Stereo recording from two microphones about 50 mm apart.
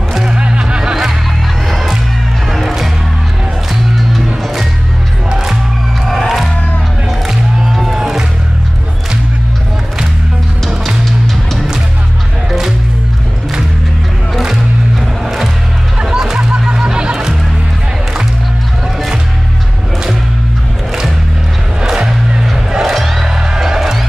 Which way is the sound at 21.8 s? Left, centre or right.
Centre.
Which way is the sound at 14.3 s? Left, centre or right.
Centre.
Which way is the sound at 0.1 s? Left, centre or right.
Centre.